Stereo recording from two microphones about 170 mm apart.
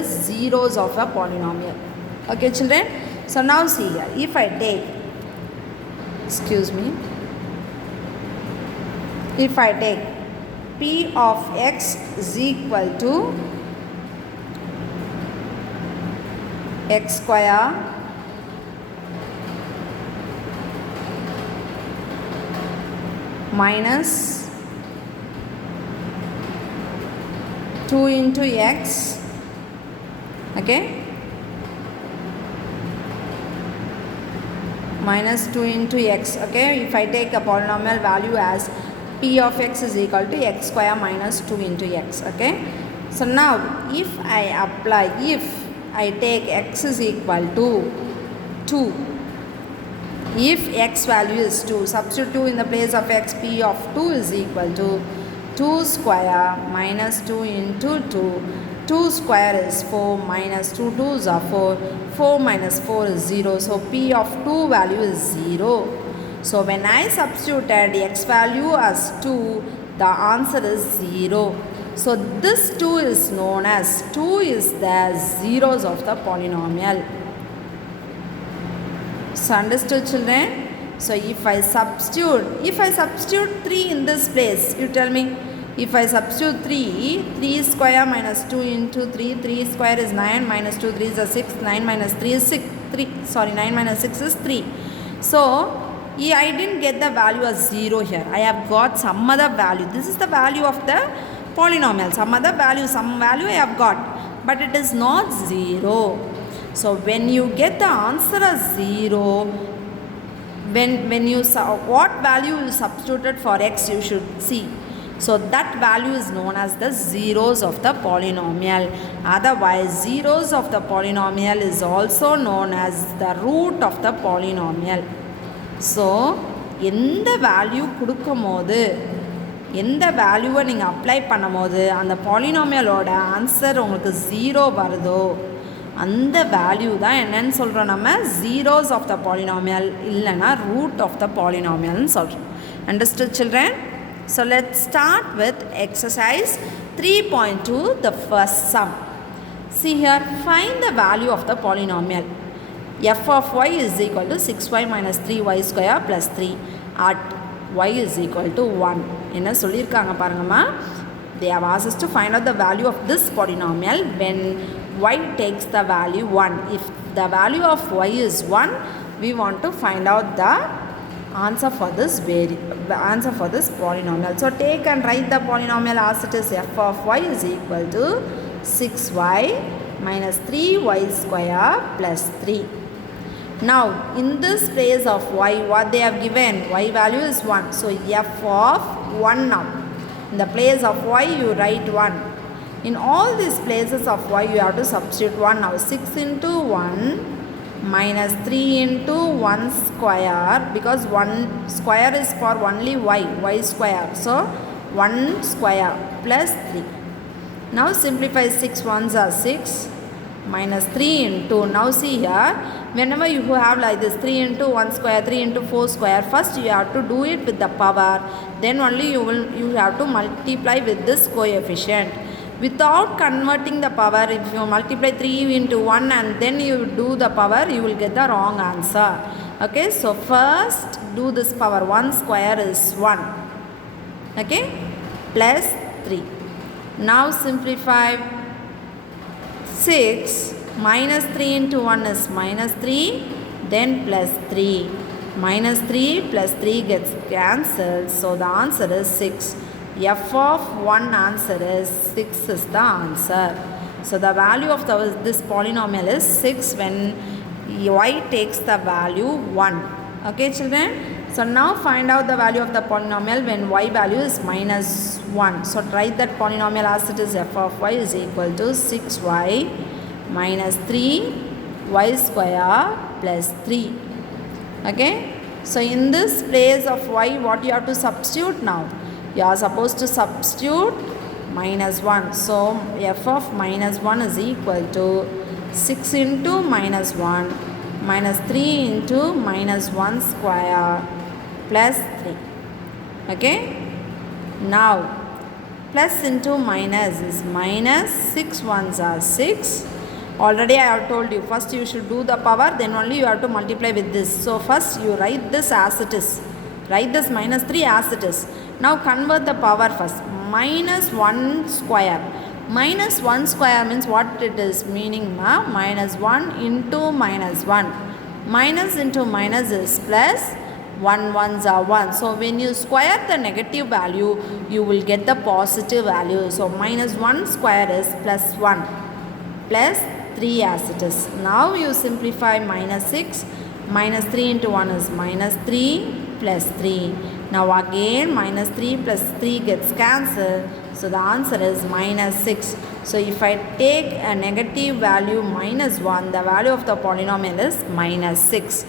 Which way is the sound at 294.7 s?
30° left (ahead or behind).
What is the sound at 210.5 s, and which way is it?
A woman's voice, 25° left (ahead or behind).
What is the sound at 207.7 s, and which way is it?
A woman's voice, 25° left (ahead or behind).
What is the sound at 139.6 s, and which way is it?
A woman's voice, 30° left (ahead or behind).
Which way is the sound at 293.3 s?
30° left (ahead or behind).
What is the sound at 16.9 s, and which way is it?
A woman's voice, 25° left (ahead or behind).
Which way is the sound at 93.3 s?
30° left (ahead or behind).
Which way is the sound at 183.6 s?
25° left (ahead or behind).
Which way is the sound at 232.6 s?
30° left (ahead or behind).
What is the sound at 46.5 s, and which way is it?
A woman's voice, 25° left (ahead or behind).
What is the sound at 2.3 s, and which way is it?
A woman's voice, 25° left (ahead or behind).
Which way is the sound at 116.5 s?
35° left (ahead or behind).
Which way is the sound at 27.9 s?
20° left (ahead or behind).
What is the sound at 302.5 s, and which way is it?
A woman's voice, 30° left (ahead or behind).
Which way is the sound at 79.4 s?
25° left (ahead or behind).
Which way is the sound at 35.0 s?
25° left (ahead or behind).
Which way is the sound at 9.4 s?
20° left (ahead or behind).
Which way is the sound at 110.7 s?
30° left (ahead or behind).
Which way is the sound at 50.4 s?
30° left (ahead or behind).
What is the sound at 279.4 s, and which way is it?
A woman's voice, 25° left (ahead or behind).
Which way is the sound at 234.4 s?
30° left (ahead or behind).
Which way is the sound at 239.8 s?
30° left (ahead or behind).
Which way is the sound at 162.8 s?
25° left (ahead or behind).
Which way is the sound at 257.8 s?
45° left (ahead or behind).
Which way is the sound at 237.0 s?
25° left (ahead or behind).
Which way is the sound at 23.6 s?
20° left (ahead or behind).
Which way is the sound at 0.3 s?
25° left (ahead or behind).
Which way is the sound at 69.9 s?
25° left (ahead or behind).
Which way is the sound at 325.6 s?
30° left (ahead or behind).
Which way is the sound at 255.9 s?
35° left (ahead or behind).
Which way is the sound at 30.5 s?
25° left (ahead or behind).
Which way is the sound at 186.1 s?
25° left (ahead or behind).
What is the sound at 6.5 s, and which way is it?
A woman's voice, 20° left (ahead or behind).